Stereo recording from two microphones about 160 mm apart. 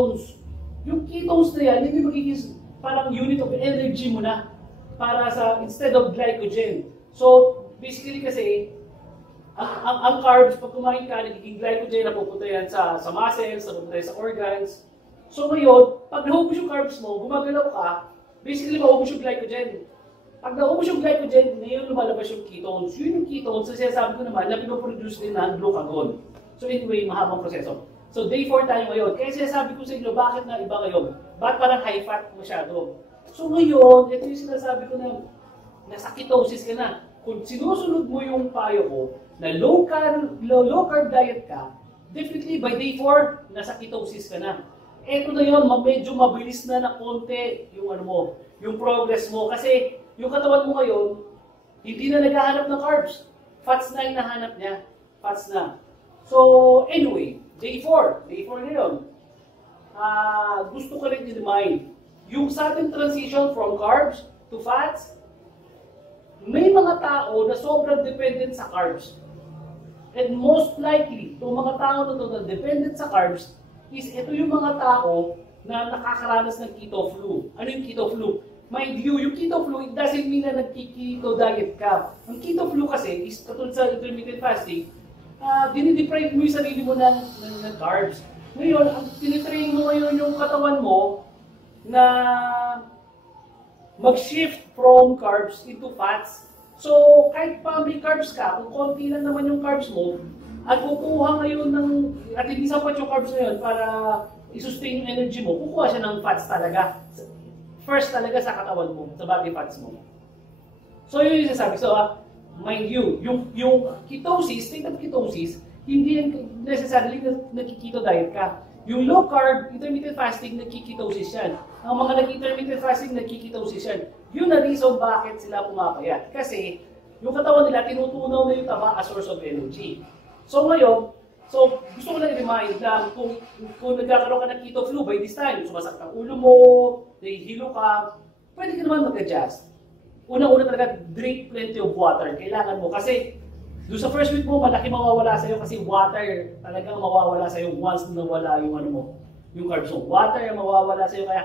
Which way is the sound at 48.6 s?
5° left (ahead or behind).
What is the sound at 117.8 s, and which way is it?
A man's voice, 5° left (ahead or behind).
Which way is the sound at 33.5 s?
Centre (ahead or behind).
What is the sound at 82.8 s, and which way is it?
A woman's voice, centre (ahead or behind).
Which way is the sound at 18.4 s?
5° left (ahead or behind).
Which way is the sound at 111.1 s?
5° left (ahead or behind).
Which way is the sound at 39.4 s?
5° left (ahead or behind).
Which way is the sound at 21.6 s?
Centre (ahead or behind).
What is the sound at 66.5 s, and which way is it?
A woman's voice, 5° left (ahead or behind).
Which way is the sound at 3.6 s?
5° left (ahead or behind).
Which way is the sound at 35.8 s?
Centre (ahead or behind).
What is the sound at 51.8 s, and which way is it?
A woman's voice, 5° left (ahead or behind).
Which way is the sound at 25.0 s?
5° left (ahead or behind).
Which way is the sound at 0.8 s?
Centre (ahead or behind).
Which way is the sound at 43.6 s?
Centre (ahead or behind).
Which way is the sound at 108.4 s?
5° left (ahead or behind).